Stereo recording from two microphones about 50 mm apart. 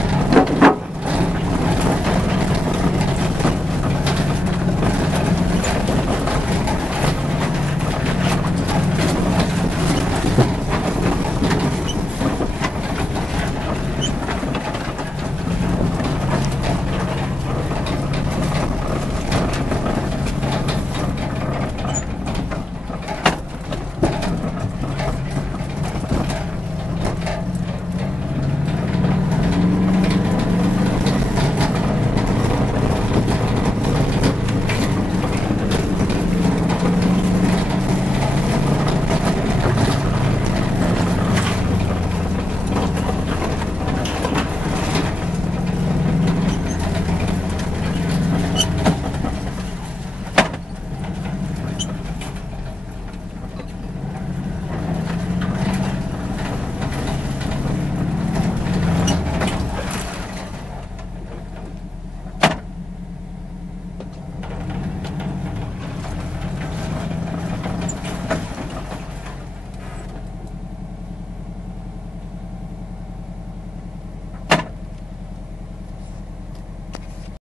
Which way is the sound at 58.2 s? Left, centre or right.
Right.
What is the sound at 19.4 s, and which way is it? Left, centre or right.
Vehicle, centre.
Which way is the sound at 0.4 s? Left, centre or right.
Centre.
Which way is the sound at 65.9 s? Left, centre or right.
Centre.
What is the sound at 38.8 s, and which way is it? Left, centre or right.
Vehicle, right.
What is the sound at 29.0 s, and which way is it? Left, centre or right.
Vehicle, right.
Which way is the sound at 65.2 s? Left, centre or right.
Right.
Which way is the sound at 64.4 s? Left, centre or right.
Centre.